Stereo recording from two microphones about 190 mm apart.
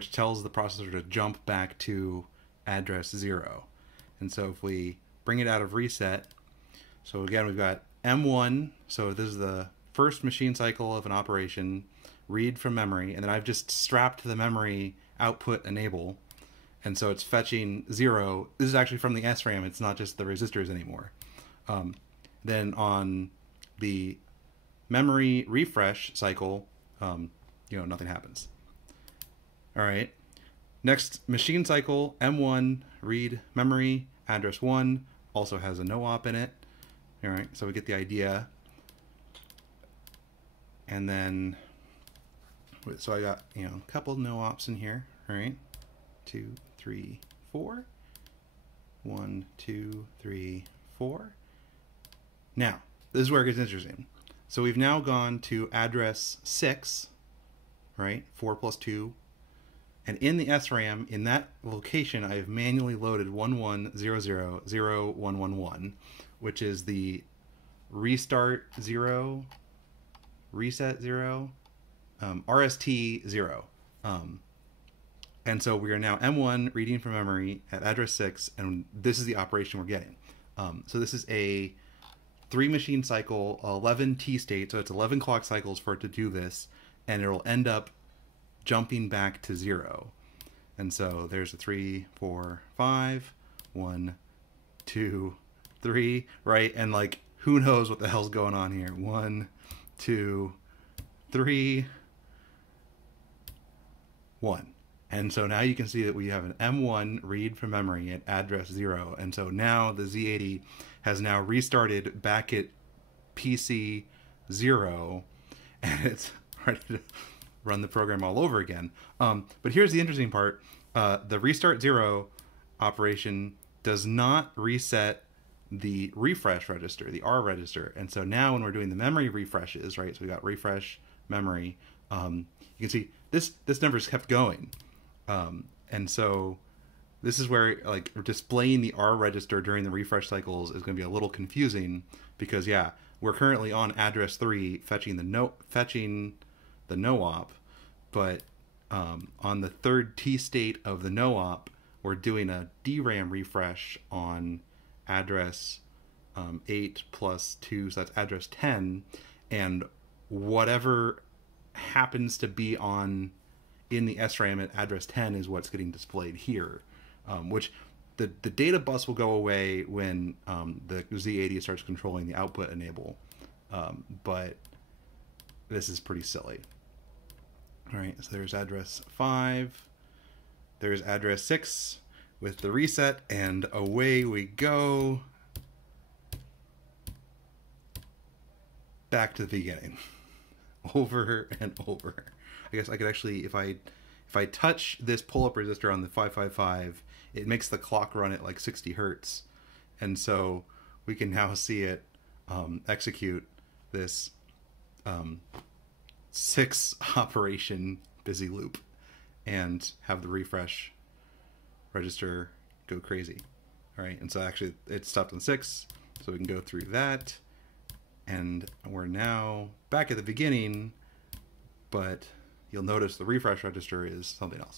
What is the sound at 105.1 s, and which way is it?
Speech, 40° right (ahead or behind).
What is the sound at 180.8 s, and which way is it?
Speech, 40° right (ahead or behind).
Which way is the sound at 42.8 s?
40° right (ahead or behind).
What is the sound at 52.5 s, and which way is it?
Speech, 35° right (ahead or behind).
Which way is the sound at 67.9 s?
40° right (ahead or behind).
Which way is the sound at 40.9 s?
40° right (ahead or behind).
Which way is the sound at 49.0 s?
35° right (ahead or behind).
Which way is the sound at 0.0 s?
40° right (ahead or behind).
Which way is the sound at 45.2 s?
45° right (ahead or behind).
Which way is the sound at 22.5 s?
40° right (ahead or behind).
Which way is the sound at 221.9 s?
45° right (ahead or behind).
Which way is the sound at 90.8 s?
45° right (ahead or behind).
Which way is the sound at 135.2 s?
45° right (ahead or behind).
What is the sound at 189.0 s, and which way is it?
Speech, 40° right (ahead or behind).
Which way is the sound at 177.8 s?
40° right (ahead or behind).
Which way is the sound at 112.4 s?
45° right (ahead or behind).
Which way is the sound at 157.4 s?
40° right (ahead or behind).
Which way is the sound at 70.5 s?
45° right (ahead or behind).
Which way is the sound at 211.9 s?
45° right (ahead or behind).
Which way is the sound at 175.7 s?
40° right (ahead or behind).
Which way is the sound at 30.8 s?
40° right (ahead or behind).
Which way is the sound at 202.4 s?
40° right (ahead or behind).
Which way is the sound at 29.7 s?
45° right (ahead or behind).